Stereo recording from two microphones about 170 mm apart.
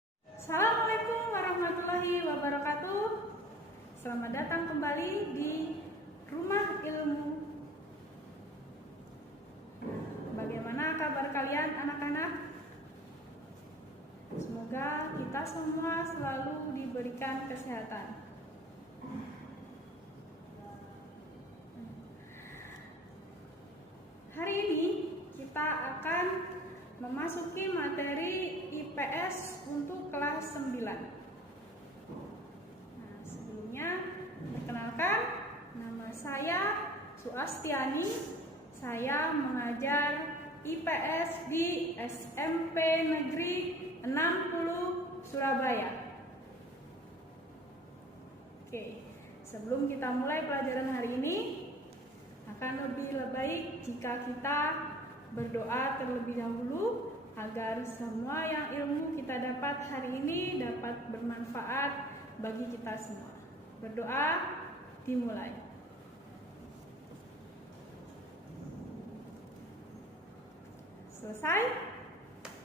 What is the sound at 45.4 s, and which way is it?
A woman's voice, 15° left (ahead or behind).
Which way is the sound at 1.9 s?
15° left (ahead or behind).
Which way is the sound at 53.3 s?
15° left (ahead or behind).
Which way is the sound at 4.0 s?
15° left (ahead or behind).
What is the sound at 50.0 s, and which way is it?
A woman's voice, 15° left (ahead or behind).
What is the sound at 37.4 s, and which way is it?
A woman's voice, 15° left (ahead or behind).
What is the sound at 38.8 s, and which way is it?
A woman's voice, 15° left (ahead or behind).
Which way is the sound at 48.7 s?
15° left (ahead or behind).